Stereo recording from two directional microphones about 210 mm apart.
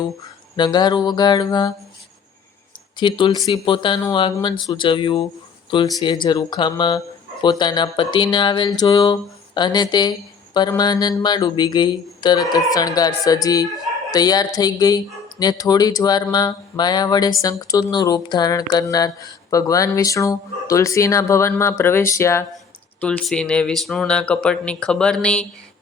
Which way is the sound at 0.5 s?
20° left (ahead or behind).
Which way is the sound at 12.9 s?
20° left (ahead or behind).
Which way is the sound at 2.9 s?
20° left (ahead or behind).